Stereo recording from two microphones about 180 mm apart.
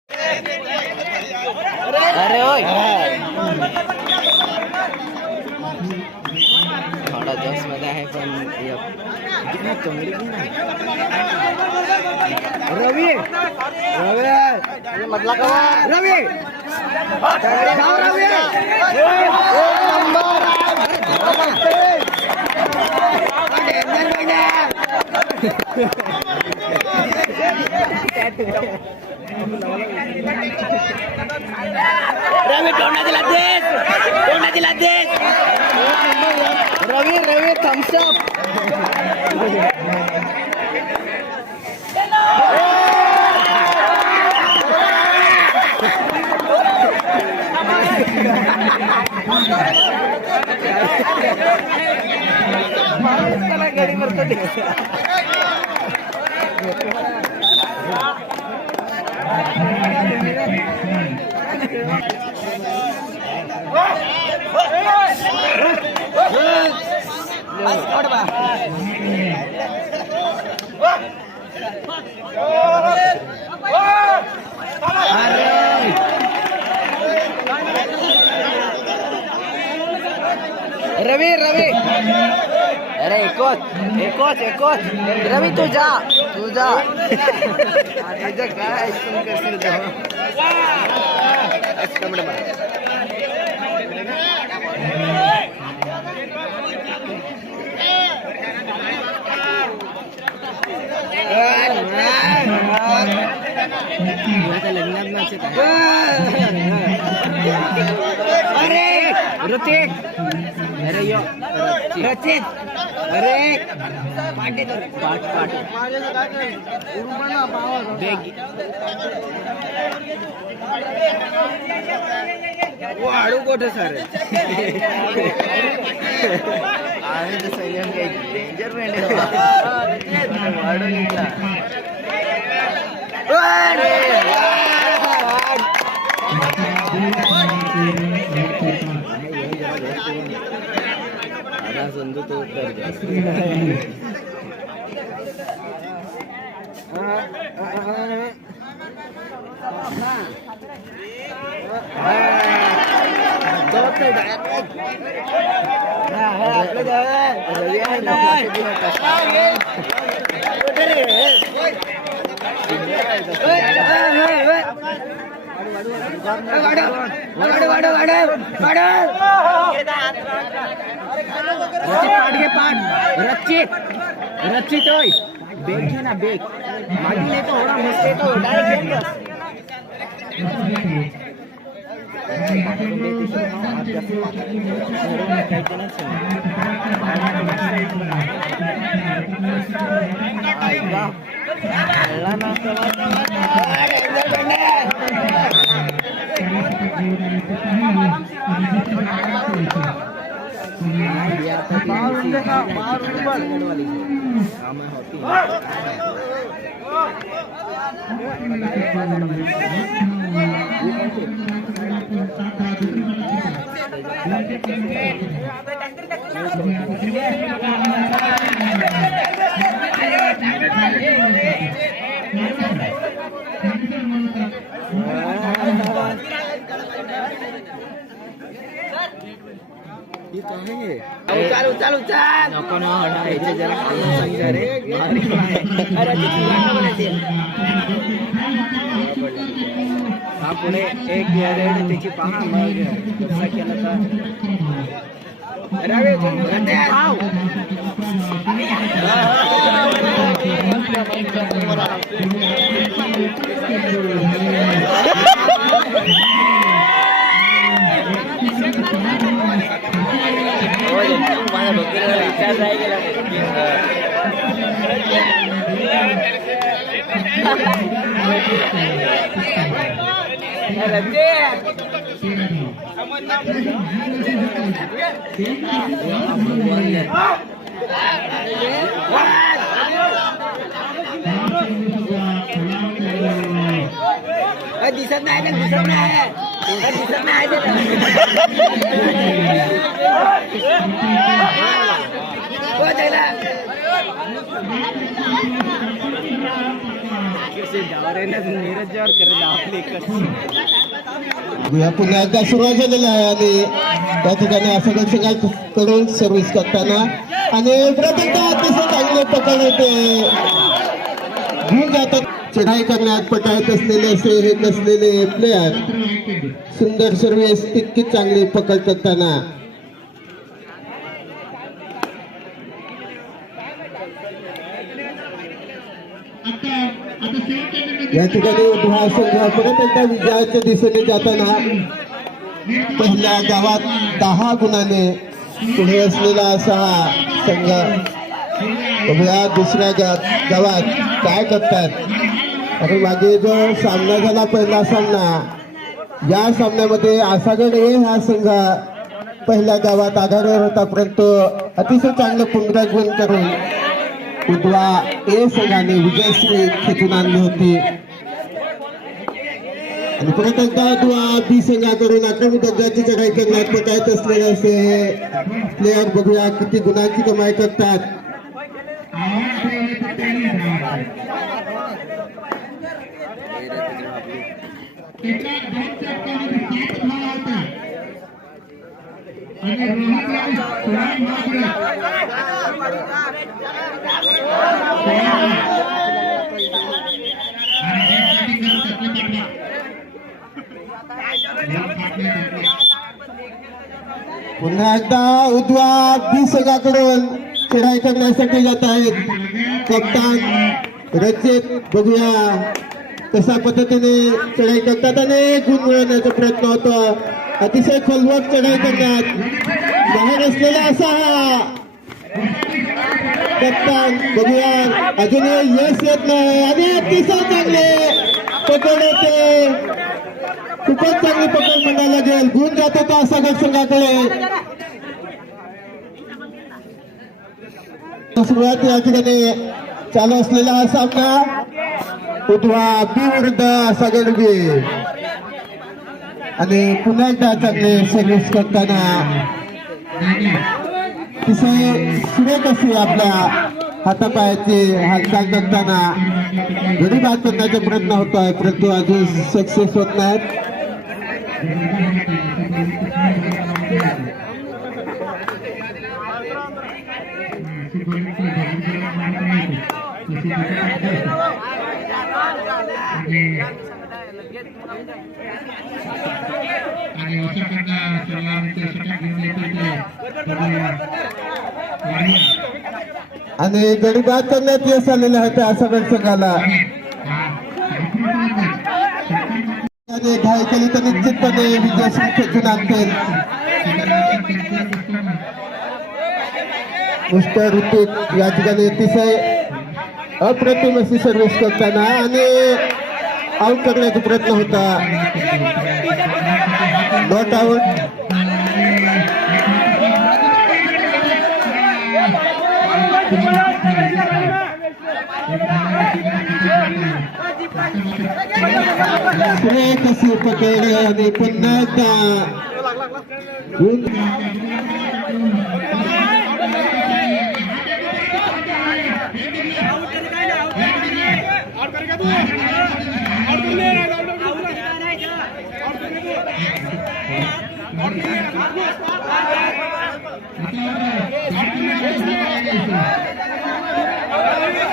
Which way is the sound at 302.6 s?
25° right (ahead or behind).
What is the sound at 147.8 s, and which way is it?
Speech, 75° right (ahead or behind).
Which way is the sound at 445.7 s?
10° right (ahead or behind).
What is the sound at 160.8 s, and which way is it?
Speech, 35° right (ahead or behind).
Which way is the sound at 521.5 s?
70° right (ahead or behind).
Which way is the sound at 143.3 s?
90° right.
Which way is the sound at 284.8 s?
90° right.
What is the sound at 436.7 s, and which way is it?
Speech, 5° left (ahead or behind).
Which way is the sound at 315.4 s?
25° left (ahead or behind).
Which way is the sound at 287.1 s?
65° right (ahead or behind).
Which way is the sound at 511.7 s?
40° left (ahead or behind).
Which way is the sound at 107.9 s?
35° right (ahead or behind).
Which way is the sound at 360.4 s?
20° left (ahead or behind).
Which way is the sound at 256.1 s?
45° right (ahead or behind).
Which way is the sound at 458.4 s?
60° left (ahead or behind).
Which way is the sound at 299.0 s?
80° right.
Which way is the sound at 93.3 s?
65° right (ahead or behind).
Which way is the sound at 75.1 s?
90° right.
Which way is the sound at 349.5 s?
15° right (ahead or behind).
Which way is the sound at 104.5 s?
90° right.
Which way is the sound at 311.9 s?
25° right (ahead or behind).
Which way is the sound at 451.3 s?
60° left (ahead or behind).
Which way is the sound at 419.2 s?
45° left (ahead or behind).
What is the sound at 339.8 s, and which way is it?
A man's voice, 25° right (ahead or behind).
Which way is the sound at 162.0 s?
65° right (ahead or behind).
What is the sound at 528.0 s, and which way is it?
A man's voice, 70° right (ahead or behind).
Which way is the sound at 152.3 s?
45° left (ahead or behind).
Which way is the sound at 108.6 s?
75° right (ahead or behind).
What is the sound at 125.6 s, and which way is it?
Speech, 70° right (ahead or behind).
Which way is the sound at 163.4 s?
60° right (ahead or behind).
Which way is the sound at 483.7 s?
75° right (ahead or behind).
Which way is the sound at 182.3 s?
75° right (ahead or behind).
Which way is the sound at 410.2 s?
45° left (ahead or behind).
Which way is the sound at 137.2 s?
70° right (ahead or behind).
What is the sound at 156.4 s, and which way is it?
Speech, 35° right (ahead or behind).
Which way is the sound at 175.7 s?
80° right.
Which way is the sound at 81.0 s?
60° right (ahead or behind).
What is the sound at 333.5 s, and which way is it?
A man's voice, 15° right (ahead or behind).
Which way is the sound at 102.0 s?
90° right.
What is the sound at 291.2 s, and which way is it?
Speech, 45° right (ahead or behind).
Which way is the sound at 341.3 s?
20° right (ahead or behind).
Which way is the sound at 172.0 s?
85° right.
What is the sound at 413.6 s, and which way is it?
A man's voice, 45° left (ahead or behind).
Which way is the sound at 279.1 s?
80° right.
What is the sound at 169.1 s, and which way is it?
Speech, 15° right (ahead or behind).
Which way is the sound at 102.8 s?
80° right.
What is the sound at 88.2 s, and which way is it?
Speech, centre (ahead or behind).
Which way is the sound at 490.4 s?
25° right (ahead or behind).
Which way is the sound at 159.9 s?
65° right (ahead or behind).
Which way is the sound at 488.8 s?
25° right (ahead or behind).